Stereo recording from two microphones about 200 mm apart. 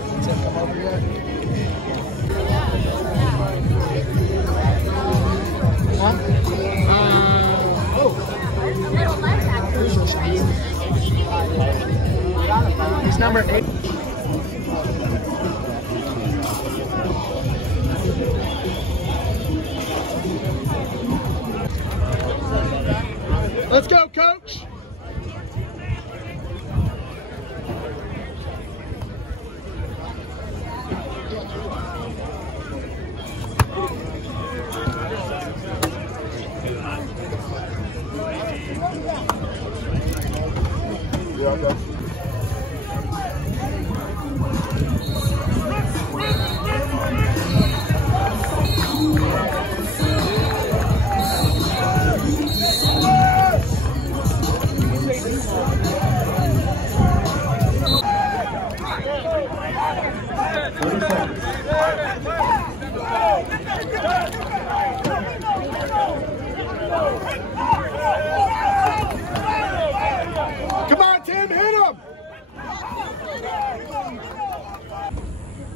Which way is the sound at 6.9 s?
30° left (ahead or behind).